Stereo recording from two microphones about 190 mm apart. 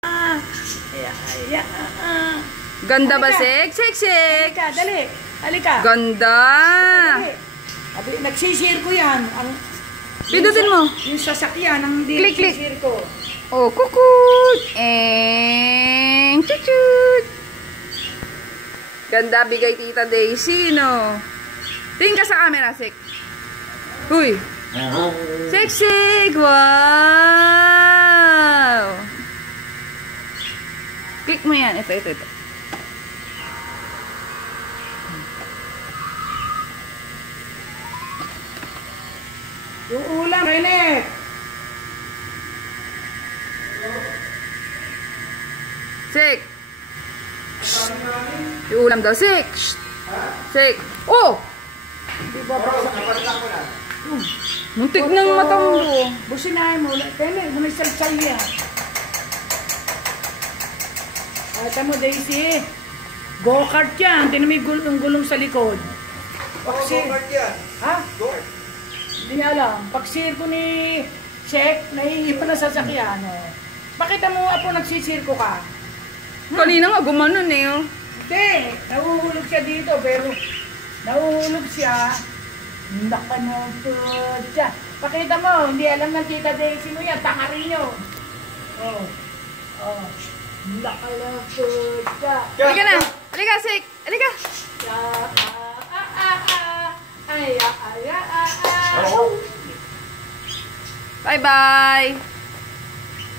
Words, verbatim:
Ganda ba, Sek? Sek, Sek! Halika, dali. Halika. Ganda. Dali. Nagsishare ko yan. Ang, pindutin mo. Yung sasakyan, ang hindi nagsishare ko. Oh, kukut. And chuchut. Ganda, bigay Tita Daisy, no? Tingin ka sa camera, Sek. Huy. Sek, Sek. Wow. Click mo yan. Ito, ito, ito. Yung ulam, Renek. Sek. Yung ulam daw, Sek. Sek. Oh! Muntik ng matang mo. Businahin mo. Renek, munisal-sal yan. Ata mo, Daisy. Go-kart yan. Tinan mo yung gulong sa likod. Go-kart yan. Ha? Go-kart. Hindi niya alam. Pag-sirko ni Sek, naiipan na sasakyan. Eh. Bakit mo apo nagsisirko ka? Hmm? Kanina nga gumanon eh. Oh. Hindi. Nahuhulog siya dito. Pero nahuhulog siya. Nakanapod siya. Pakita mo. Hindi alam ng Tita Daisy mo yan. Tangari nyo. Oh. Oh. Nakalapod siya. Halika na. Halika, Sek. Halika. Ah, ah, ah, ah. Ay, ay, ay, ay. Bye-bye.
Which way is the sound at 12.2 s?
10° left (ahead or behind).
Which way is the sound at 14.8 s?
55° left (ahead or behind).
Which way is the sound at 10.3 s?
20° left (ahead or behind).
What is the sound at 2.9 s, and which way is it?
A woman's voice, 20° left (ahead or behind).